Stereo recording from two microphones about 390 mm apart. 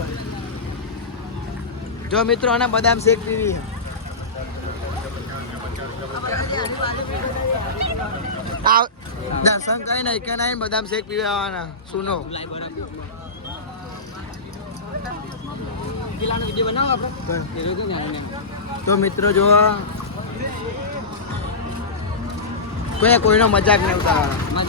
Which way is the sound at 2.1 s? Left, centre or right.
Centre.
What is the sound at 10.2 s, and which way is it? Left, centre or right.
Speech, centre.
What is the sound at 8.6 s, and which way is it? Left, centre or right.
Speech, right.